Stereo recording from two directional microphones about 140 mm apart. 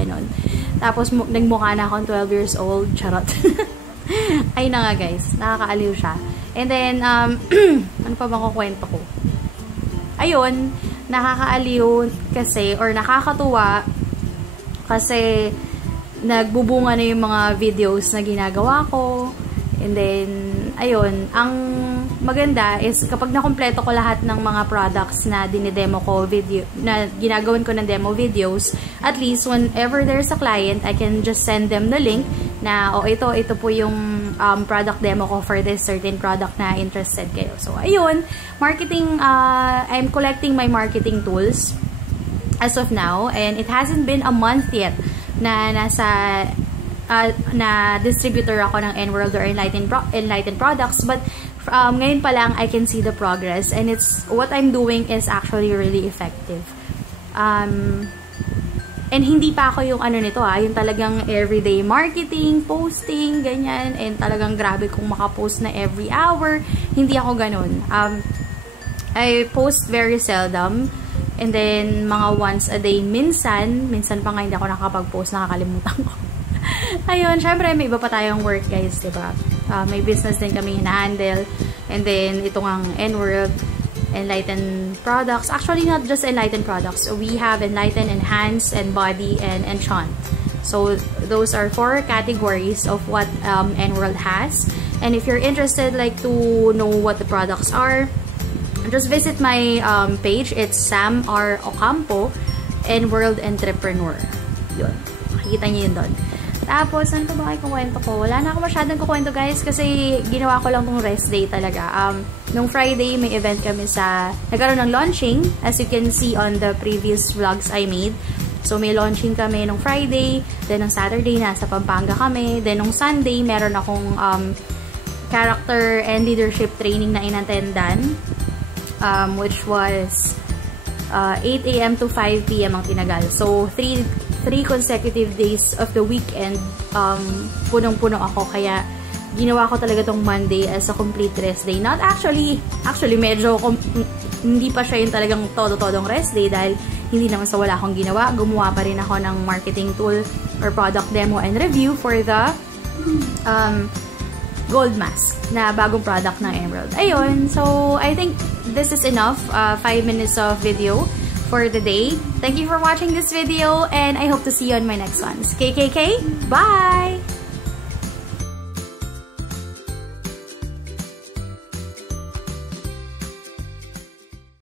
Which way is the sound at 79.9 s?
15° right (ahead or behind).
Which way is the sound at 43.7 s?
10° right (ahead or behind).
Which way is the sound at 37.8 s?
10° right (ahead or behind).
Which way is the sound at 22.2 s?
10° right (ahead or behind).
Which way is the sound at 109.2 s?
5° right (ahead or behind).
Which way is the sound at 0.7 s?
5° right (ahead or behind).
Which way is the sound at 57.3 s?
10° right (ahead or behind).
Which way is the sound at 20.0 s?
10° right (ahead or behind).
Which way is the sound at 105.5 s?
10° right (ahead or behind).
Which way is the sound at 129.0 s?
10° right (ahead or behind).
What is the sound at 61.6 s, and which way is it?
A woman's voice, 10° right (ahead or behind).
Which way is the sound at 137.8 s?
10° right (ahead or behind).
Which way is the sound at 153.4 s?
25° right (ahead or behind).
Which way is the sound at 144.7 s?
10° right (ahead or behind).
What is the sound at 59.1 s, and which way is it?
A woman's voice, 10° right (ahead or behind).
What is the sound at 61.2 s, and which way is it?
A woman's voice, 5° left (ahead or behind).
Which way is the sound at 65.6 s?
10° right (ahead or behind).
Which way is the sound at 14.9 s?
10° right (ahead or behind).